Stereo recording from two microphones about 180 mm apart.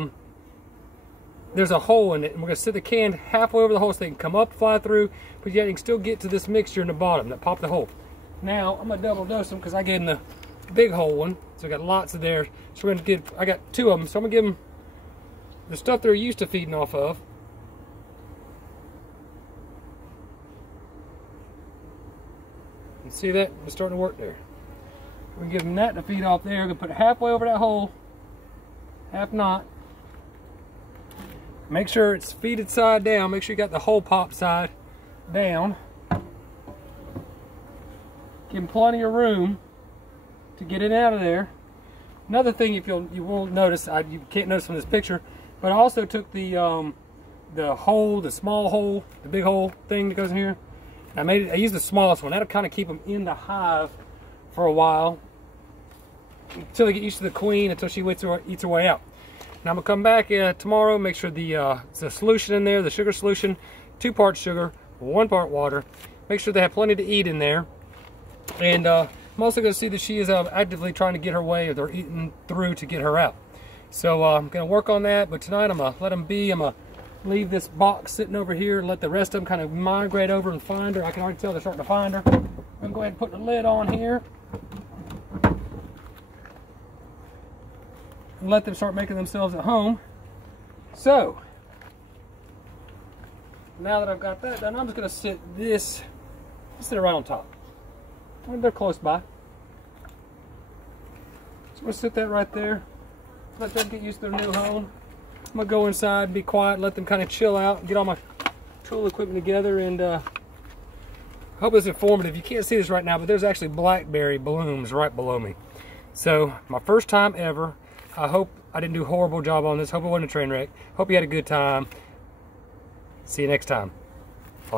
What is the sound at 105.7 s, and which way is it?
Speech, 20° left (ahead or behind).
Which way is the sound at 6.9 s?
15° left (ahead or behind).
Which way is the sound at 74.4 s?
15° left (ahead or behind).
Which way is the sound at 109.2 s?
20° left (ahead or behind).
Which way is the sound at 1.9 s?
15° left (ahead or behind).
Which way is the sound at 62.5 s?
10° left (ahead or behind).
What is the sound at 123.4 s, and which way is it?
Speech, 10° left (ahead or behind).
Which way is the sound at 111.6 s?
20° left (ahead or behind).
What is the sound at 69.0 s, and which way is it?
Speech, 20° left (ahead or behind).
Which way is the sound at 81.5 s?
20° left (ahead or behind).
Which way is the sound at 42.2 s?
15° left (ahead or behind).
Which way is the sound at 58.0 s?
20° left (ahead or behind).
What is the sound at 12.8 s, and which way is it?
Speech, 15° left (ahead or behind).